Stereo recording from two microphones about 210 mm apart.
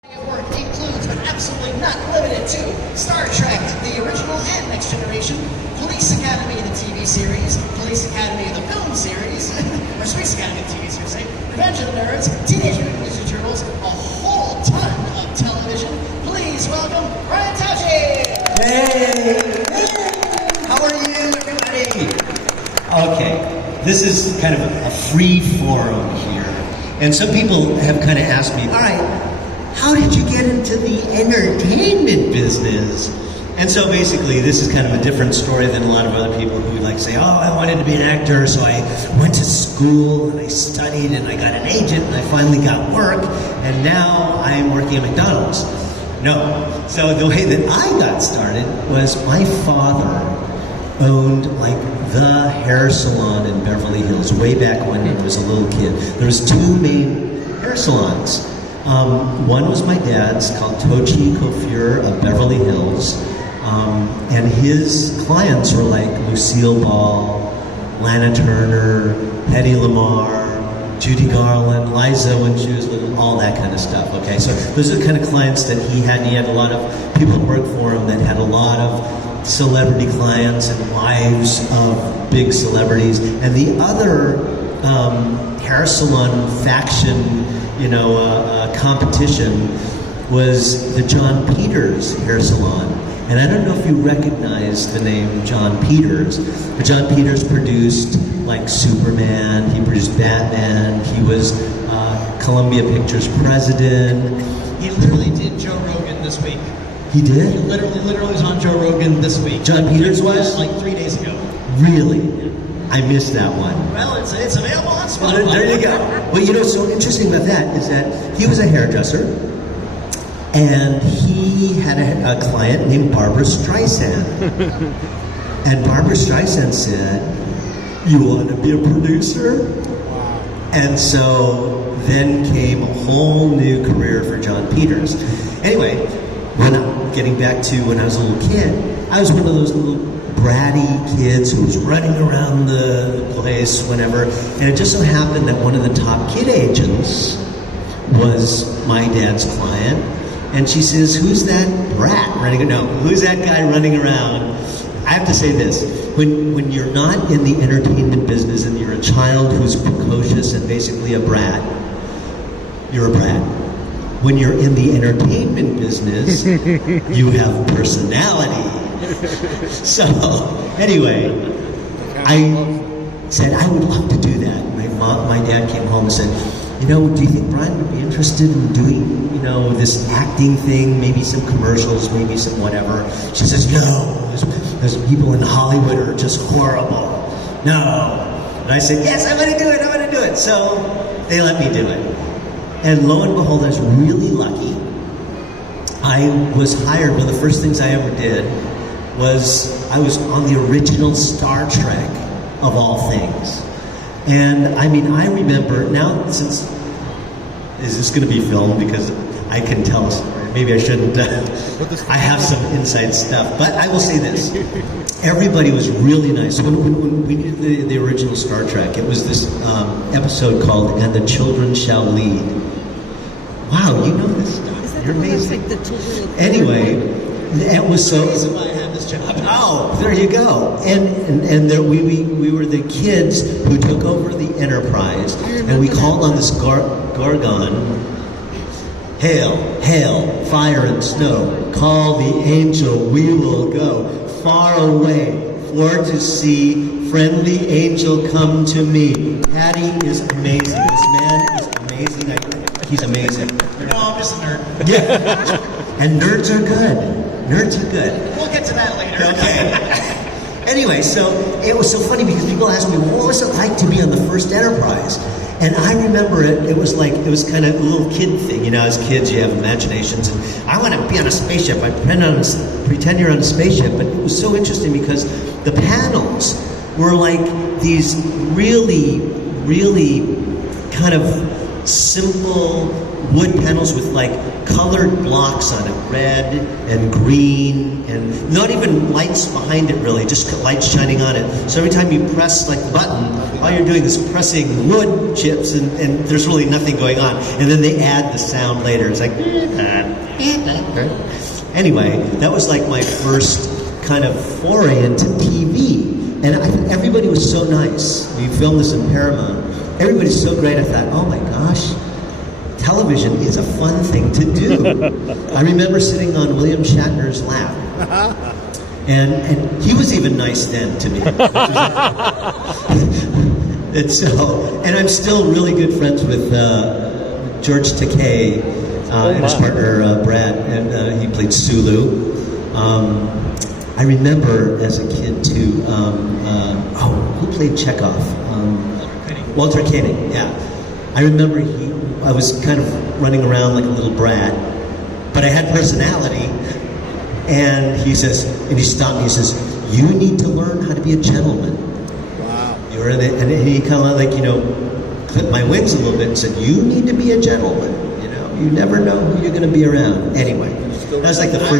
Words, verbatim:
Work includes, but absolutely not limited to, Star Trek, the original and Next Generation, Police Academy, the T V series, Police Academy, the film series, or Space Academy, the T V series, right? Revenge of the Nerds, Teenage Mutant Ninja Turtles, a whole ton of television. Please welcome Brian Tachi! Hey! How are you, everybody? Okay, this is kind of a free forum here, and some people have kind of asked me, all right, how did you get into the entertainment business? And so basically, this is kind of a different story than a lot of other people who like say, oh, I wanted to be an actor, so I went to school, and I studied, and I got an agent, and I finally got work, and now I'm working at McDonald's. No. So the way that I got started was my father owned like the hair salon in Beverly Hills, way back when I was a little kid. There was two main hair salons. Um, one was my dad's, called Tochi Coiffure of Beverly Hills, um, and his clients were like Lucille Ball, Lana Turner, Hedy Lamarr, Judy Garland, Liza when she was little, all that kind of stuff. Okay, so those are the kind of clients that he had. And he had a lot of people that worked for him that had a lot of celebrity clients and wives of big celebrities. And the other um, hair salon faction, you know, uh, uh, competition was the John Peters hair salon. And I don't know if you recognize the name John Peters, but John Peters produced like Superman, he produced Batman, he was uh, Columbia Pictures president. He literally did Joe Rogan this week. He did? He literally, literally was on Joe Rogan this week. John Peters was? Like three days ago. Really? I missed that one. Well, it's, it's available on Spotify. Well, there you go. Well, you know, so interesting about that is that he was a hairdresser, and he had a, a client named Barbra Streisand. And Barbra Streisand said, you want to be a producer? Wow. And so then came a whole new career for John Peters. Anyway, when I, getting back to when I was a little kid, I was one of those little bratty kids who was running around the place whenever, and it just so happened that one of the top kid agents was my dad's client, and she says, who's that brat running, no, who's that guy running around? I have to say this, when, when you're not in the entertainment business and you're a child who's precocious and basically a brat, you're a brat. When you're in the entertainment business, you have personality. So, anyway, I said, I would love to do that. My mom, my dad came home and said, you know, do you think Brian would be interested in doing, you know, this acting thing, maybe some commercials, maybe some whatever? She says, no, there's, there's people in Hollywood who are just horrible. No. And I said, yes, I'm going to do it, I'm going to do it. So, they let me do it. And lo and behold, I was really lucky. I was hired, one of the first things I ever did was I was on the original Star Trek, of all things. And I mean, I remember, now since, is this gonna be filmed? Because I can tell a story. Maybe I shouldn't, uh, I have some inside stuff. But I will say this, everybody was really nice. When, when, when we did the, the original Star Trek, it was this um, episode called And the Children Shall Lead. Wow, you know this stuff. Is that You're amazing. Like the children anyway, it was so... That's the reason why I have this job. Oh, there you go. And and, and there, we, we we were the kids who took over the Enterprise, and we called on this gar, Gargon. Hail, hail, fire and snow, call the angel, we will go. Far away, for to see, friendly angel come to me. Patty is amazing. This man is amazing. I, he's amazing. No, I'm just a nerd. Yeah. And nerds are good. Nerds are good. We'll get to that later. Okay. Anyway, so it was so funny because people ask me, what was it like to be on the first Enterprise? And I remember it, it was like, it was kind of a little kid thing. You know, as kids, you have imaginations. And I want to be on a spaceship. I pretend, on a, pretend you're on a spaceship. But it was so interesting because the panels were like these really, really kind of simple wood panels with like colored blocks on it, red and green, and not even lights behind it really, just lights shining on it. So every time you press like the button, all you're doing is pressing wood chips, and, and there's really nothing going on. And then they add the sound later. It's like, anyway, that was like my first kind of foray into T V. And I, everybody was so nice. We filmed this in Paramount. Everybody's so great. I thought, oh my gosh, television is a fun thing to do. I remember sitting on William Shatner's lap. And and he was even nice then to me. And so, and I'm still really good friends with uh, George Takei uh, and his partner uh, Brad, and uh, he played Sulu. Um, I remember as a kid too, um, uh, oh, who played Chekhov? Um, Walter Koenig, yeah. I remember he, I was kind of running around like a little brat, but I had personality. And he says, and he stopped me, he says, you need to learn how to be a gentleman. Wow. You're in it, and he kind of like, you know, clipped my wings a little bit and said, you need to be a gentleman. You know, you never know who you're going to be around. Anyway, that was like the first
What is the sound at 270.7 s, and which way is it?
Speech, 60° right (ahead or behind).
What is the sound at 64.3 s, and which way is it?
A man's voice, 60° right (ahead or behind).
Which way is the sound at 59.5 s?
60° right (ahead or behind).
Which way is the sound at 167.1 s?
55° right (ahead or behind).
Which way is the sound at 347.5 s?
55° right (ahead or behind).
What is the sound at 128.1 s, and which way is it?
A man's voice, 60° right (ahead or behind).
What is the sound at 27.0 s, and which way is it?
A man's voice, 65° right (ahead or behind).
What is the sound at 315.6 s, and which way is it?
A man's voice, 55° right (ahead or behind).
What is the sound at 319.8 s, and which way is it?
A man's voice, 55° right (ahead or behind).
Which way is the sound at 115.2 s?
60° right (ahead or behind).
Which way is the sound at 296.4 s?
60° right (ahead or behind).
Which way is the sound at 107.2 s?
60° right (ahead or behind).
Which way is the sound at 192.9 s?
60° right (ahead or behind).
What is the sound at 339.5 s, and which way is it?
A man's voice, 60° right (ahead or behind).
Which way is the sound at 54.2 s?
60° right (ahead or behind).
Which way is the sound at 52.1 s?
60° right (ahead or behind).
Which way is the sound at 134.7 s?
60° right (ahead or behind).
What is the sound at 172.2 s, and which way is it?
A man's voice, 55° right (ahead or behind).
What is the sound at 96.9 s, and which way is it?
A man's voice, 60° right (ahead or behind).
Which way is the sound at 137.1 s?
60° right (ahead or behind).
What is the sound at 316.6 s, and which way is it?
A man's voice, 55° right (ahead or behind).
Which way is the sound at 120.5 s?
60° right (ahead or behind).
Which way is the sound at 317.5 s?
45° right (ahead or behind).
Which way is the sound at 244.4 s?
60° right (ahead or behind).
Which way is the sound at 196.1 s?
60° right (ahead or behind).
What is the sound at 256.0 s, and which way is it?
Speech, 60° right (ahead or behind).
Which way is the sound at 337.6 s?
60° right (ahead or behind).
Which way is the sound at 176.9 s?
60° right (ahead or behind).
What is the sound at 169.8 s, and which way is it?
Speech, 60° right (ahead or behind).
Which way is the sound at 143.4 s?
60° right (ahead or behind).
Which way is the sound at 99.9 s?
60° right (ahead or behind).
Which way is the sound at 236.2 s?
60° right (ahead or behind).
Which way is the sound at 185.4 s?
60° right (ahead or behind).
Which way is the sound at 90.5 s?
60° right (ahead or behind).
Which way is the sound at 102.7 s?
60° right (ahead or behind).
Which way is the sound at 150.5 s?
60° right (ahead or behind).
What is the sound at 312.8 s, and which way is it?
A man's voice, 60° right (ahead or behind).